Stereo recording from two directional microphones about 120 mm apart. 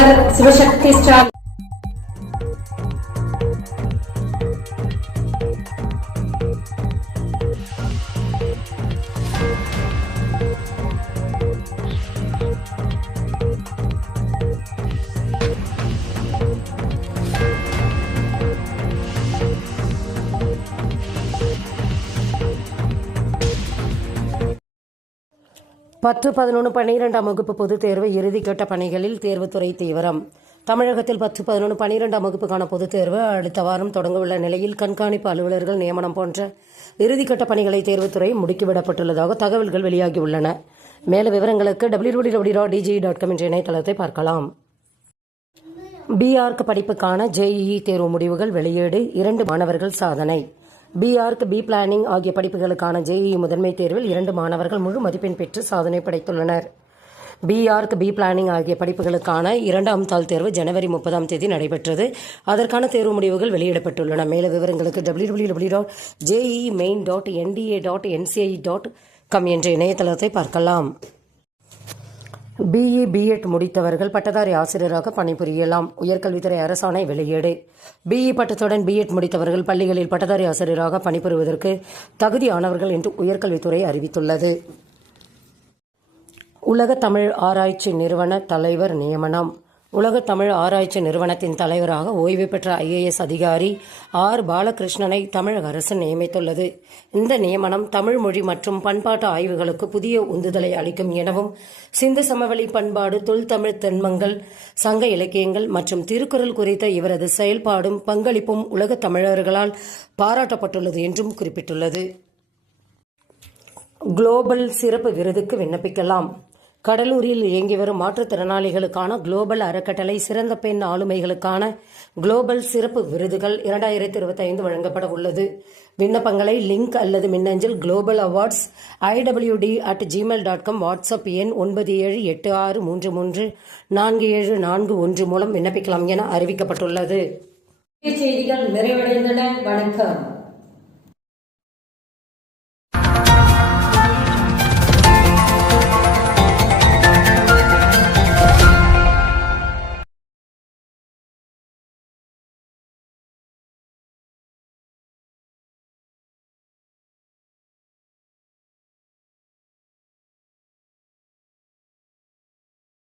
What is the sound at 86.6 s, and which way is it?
Speech, 25° right (ahead or behind).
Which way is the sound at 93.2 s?
25° right (ahead or behind).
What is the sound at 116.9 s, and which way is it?
Speech, 25° right (ahead or behind).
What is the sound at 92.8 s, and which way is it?
Speech, 30° right (ahead or behind).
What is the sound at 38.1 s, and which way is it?
Speech, 15° right (ahead or behind).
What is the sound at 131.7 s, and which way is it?
A woman's voice, 35° right (ahead or behind).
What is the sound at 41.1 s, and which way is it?
Speech, 10° left (ahead or behind).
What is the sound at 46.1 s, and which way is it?
Speech, 20° right (ahead or behind).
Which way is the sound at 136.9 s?
5° right (ahead or behind).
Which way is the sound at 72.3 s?
15° right (ahead or behind).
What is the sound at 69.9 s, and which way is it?
Speech, 20° right (ahead or behind).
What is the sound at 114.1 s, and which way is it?
Speech, 20° right (ahead or behind).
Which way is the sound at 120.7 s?
20° right (ahead or behind).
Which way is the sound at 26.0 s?
15° right (ahead or behind).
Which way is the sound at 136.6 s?
15° right (ahead or behind).